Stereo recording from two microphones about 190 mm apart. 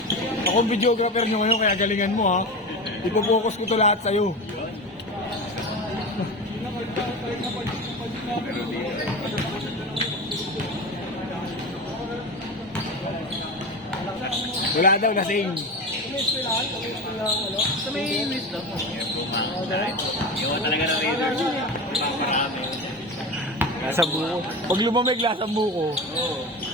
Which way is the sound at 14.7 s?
50° left (ahead or behind).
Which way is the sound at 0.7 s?
35° left (ahead or behind).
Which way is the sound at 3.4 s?
35° left (ahead or behind).